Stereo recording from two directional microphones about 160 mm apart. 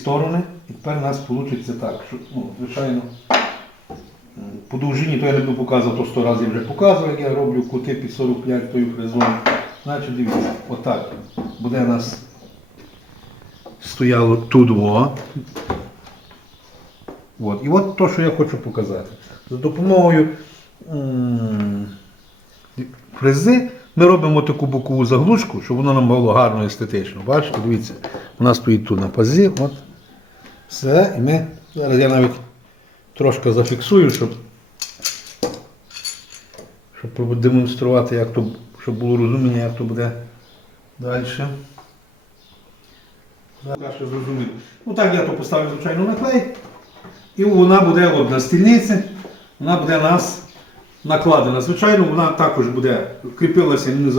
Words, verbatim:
сторони. І тепер у нас вийде так, що, ну, звичайно, по довжині, то я не буду показувати, то сто разів вже показував, як я роблю кути під сорок п'ять тою фрезою. Значить, дивіться, отак буде у нас стояло тут во. От. І от те, що я хочу показати. За допомогою м фрези ми робимо таку бокову заглушку, щоб воно нам було гарно естетично. Бачите, дивіться, вона стоїть тут на пазі. От. Все, і ми, зараз я навіть трошки зафіксую, щоб, щоб продемонструвати, як то, щоб було розуміння, як то буде далі. Зараз зрозуміло. Ну так я то поставлю, звичайно, на клей. І вона буде от на стільниці, вона буде у нас накладена. Звичайно, вона також буде кріпилася не за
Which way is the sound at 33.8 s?
35° left (ahead or behind).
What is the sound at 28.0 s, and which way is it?
A man's voice, 20° left (ahead or behind).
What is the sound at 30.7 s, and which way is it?
Speech, 35° left (ahead or behind).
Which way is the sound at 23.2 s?
10° left (ahead or behind).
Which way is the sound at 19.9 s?
15° left (ahead or behind).